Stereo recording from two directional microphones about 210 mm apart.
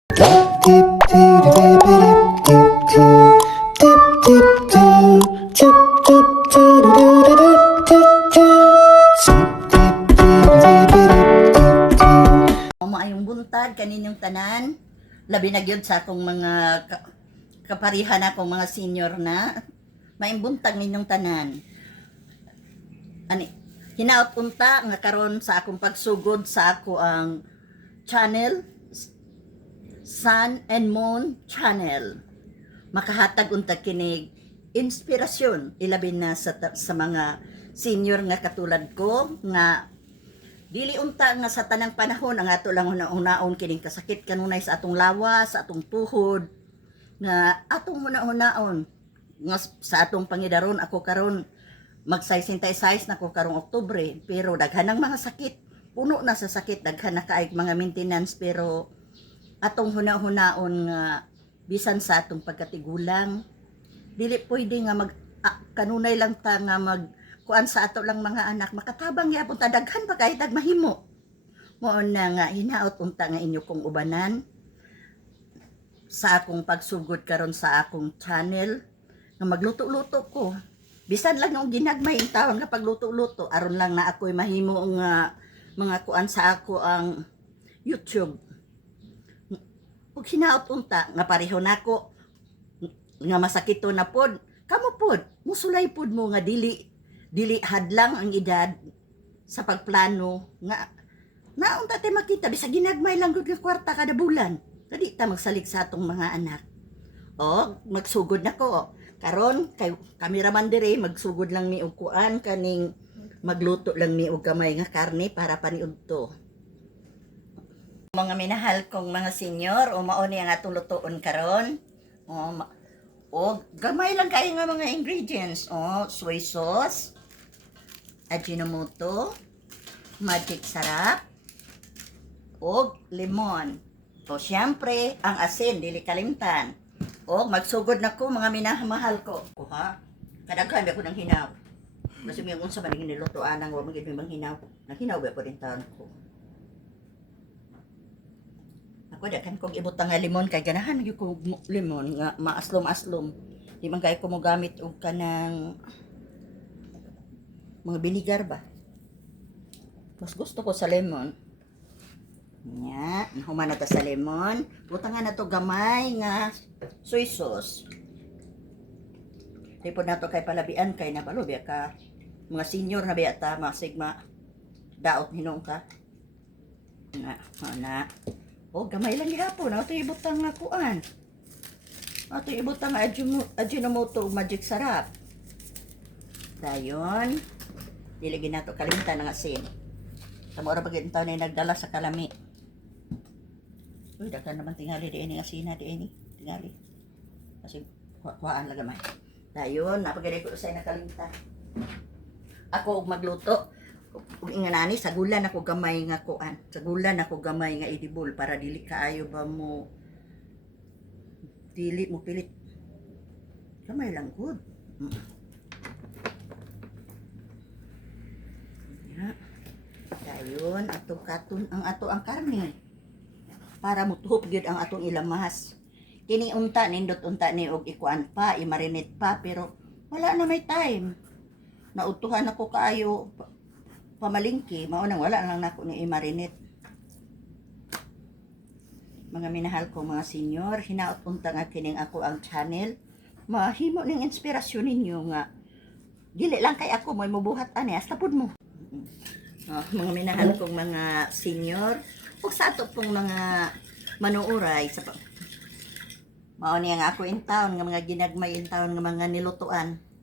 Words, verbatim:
Maayong buntag kaninyong tanan, labi na gyud sa akong mga kaparihan akong mga senior na maayong buntag ninyong tanan. Ani hinaot unta nga karon sa akong pagsugod sa ako ang channel Sun and Moon channel. Makahatag unta kinig inspirasyon ilabi na sa, sa mga senior nga katulad ko nga dili unta nga sa tanang panahon ang ato lang una-unaon kining kasakit kanunay sa atong lawas, sa atong tuhod nga atong una-unaon nga sa atong pangidaron. Ako karon mag sixty-six na ko karong Oktubre, pero daghan ng mga sakit, puno na sa sakit, daghan na kaayog mga maintenance, pero atong huna-hunaon nga bisan sa atong pagkatigulang dili pwede nga mag ah, kanunay lang ta nga mag kuan sa ato lang mga anak, makatabang gyapon ta, daghan pa kay dag mahimo mo na nga hinaot unta nga inyo kong ubanan sa akong pagsugod karon sa akong channel nga magluto-luto ko. Bisan lang yung ginagmay yung tawag nga pagluto-luto, aron lang na ako'y mahimo nga mga kuan sa ako ang YouTube. Ug hinaot unta nga pareho nako nga masakito na pod, kamo pod musulay pod mo nga dili dili hadlang ang edad sa pagplano nga naunta tay makita bisag ginagmay lang gud nga kwarta kada bulan. Kadi ta magsalig sa atong mga anak. O magsugod nako karon kay cameraman dire, magsugod lang mi og kuan kaning magluto lang mi og gamay nga karne para paniudto. Mga minahal kong mga senior, o mao ni ang atong lutoon karon. O, o gamay lang kayo nga mga ingredients. O soy sauce, Ajinomoto, magic sarap, o lemon. O syempre ang asin dili kalimtan. O magsugod na ko mga minamahal ko. O ha, kadaghan ba ko ng hinaw. Basta may unsa man ning nilutoan nang wa magid may hinaw. Nang hinaw ba po din taon ko. Ako dakan kong ibutang nga limon kay ganahan gyud ko limon nga maaslom-aslom. Di man kay ko mo gamit og kanang mga binigar ba. Mas gusto ko sa lemon. Nya, human na ta sa lemon. Butangan na to gamay nga soy sauce. Di po na to kay palabian kay nabalo biya ka mga senior na biya ta masigma daot hinong ka. Na, na. O gamay lang gihapon, ato ibutang nga kuan. Ato ibutang nga Ajinomoto magic sarap. Dayon, diligi nato kalimtan ng asin. Tamo ra bagay taon na nagdala sa kalami. Uy, dakan naman tingali di ini asina di ini, tingali. Kasi kuhaan lang gamay. Dayon, napagay ko sa nakalimtan. Ako og magluto. Ug inganani sa gulan ako gamay nga kuan. Sa gulan ako gamay nga edible para dili kaayo ba mo dili mo pilit. Gamay lang good. Mm. Ya. Dayon ato katon ang ato ang karne. Para mutuhop gyud ang atong ilamas. Kini unta nindot unta ni og ikuan pa, i-marinate pa pero wala na may time. Nautuhan ako kaayo pamalingki, maunang wala lang nako ni i-marinate. Mga minahal ko mga senior, hinaot unta nga kining ako ang channel. Mahimo ning inspirasyon ninyo nga dili lang kay ako may mubuhat ani hasta pud mo. Uh, mga minahal kong mga senior, ug sa ato pong mga manuuray sa mao ni nga ako in town nga mga ginagmay in town nga mga nilutuan.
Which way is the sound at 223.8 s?
15° left (ahead or behind).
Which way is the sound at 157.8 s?
20° left (ahead or behind).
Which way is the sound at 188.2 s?
5° left (ahead or behind).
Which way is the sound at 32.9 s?
20° left (ahead or behind).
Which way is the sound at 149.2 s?
25° left (ahead or behind).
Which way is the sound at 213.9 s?
10° left (ahead or behind).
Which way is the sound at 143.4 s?
20° left (ahead or behind).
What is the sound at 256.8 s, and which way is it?
A woman's voice, 15° left (ahead or behind).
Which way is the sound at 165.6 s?
10° left (ahead or behind).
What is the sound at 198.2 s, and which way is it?
Speech, 25° left (ahead or behind).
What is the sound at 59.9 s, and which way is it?
A woman's voice, 20° left (ahead or behind).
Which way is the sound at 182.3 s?
10° left (ahead or behind).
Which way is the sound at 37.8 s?
15° left (ahead or behind).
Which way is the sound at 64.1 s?
20° left (ahead or behind).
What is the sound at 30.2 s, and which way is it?
A woman's voice, 20° left (ahead or behind).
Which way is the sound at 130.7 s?
10° left (ahead or behind).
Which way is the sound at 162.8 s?
15° left (ahead or behind).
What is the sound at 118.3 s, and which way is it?
A woman's voice, 10° left (ahead or behind).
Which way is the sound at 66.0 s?
20° left (ahead or behind).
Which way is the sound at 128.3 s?
10° left (ahead or behind).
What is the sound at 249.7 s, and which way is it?
A woman's voice, 10° left (ahead or behind).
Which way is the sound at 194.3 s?
25° left (ahead or behind).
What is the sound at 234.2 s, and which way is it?
A woman's voice, 15° left (ahead or behind).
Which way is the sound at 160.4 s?
20° left (ahead or behind).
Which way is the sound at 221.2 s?
15° left (ahead or behind).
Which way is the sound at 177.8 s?
10° left (ahead or behind).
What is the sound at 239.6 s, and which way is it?
A woman's voice, 15° left (ahead or behind).